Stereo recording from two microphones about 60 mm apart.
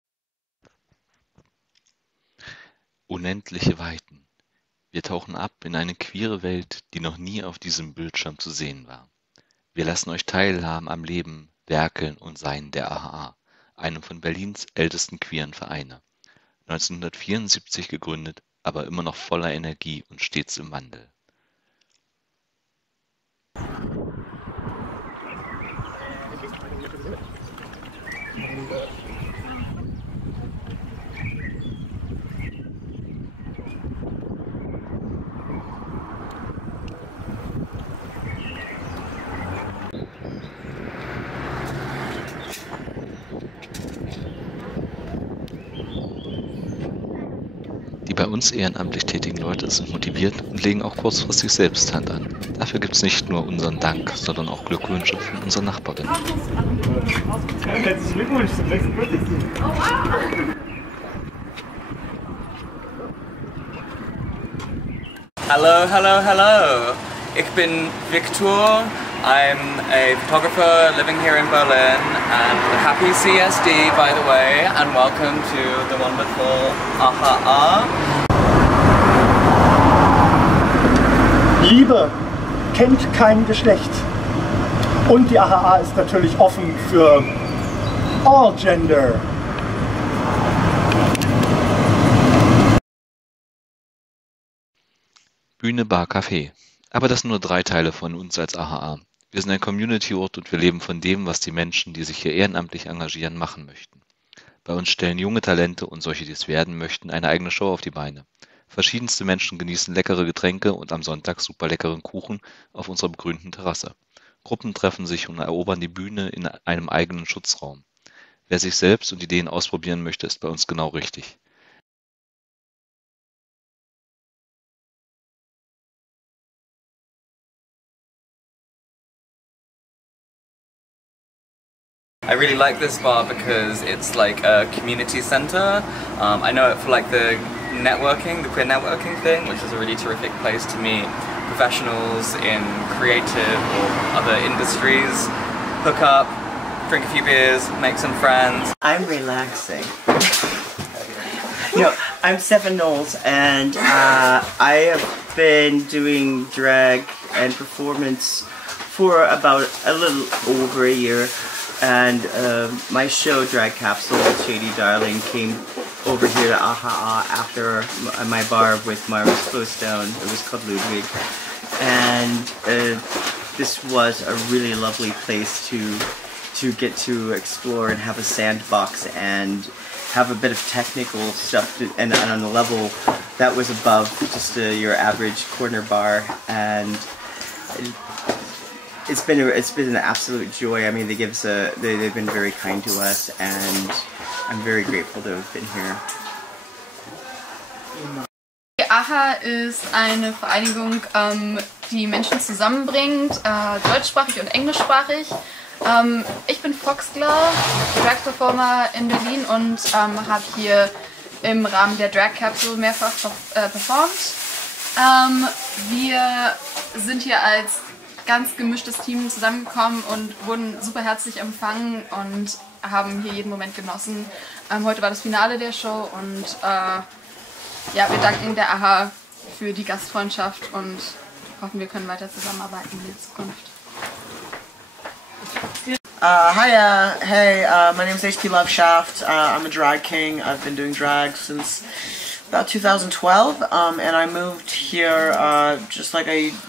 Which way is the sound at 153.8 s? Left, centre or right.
Right.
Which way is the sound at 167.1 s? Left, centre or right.
Centre.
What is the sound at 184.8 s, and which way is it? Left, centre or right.
Speech, centre.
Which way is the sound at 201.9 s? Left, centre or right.
Centre.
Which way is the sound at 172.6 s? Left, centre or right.
Centre.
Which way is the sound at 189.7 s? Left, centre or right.
Centre.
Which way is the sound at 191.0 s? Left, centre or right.
Centre.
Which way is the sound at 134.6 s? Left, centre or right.
Centre.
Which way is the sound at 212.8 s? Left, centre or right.
Right.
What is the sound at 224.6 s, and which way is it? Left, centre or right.
Speech, centre.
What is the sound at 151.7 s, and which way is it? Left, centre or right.
Speech, centre.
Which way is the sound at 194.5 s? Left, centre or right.
Centre.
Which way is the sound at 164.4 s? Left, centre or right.
Centre.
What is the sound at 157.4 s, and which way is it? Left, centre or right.
Speech, centre.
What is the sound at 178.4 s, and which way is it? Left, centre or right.
Speech, centre.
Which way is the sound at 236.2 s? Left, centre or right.
Centre.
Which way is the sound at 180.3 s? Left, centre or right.
Centre.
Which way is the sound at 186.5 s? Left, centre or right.
Centre.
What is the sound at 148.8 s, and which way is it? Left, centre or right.
Speech, centre.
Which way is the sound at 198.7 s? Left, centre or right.
Centre.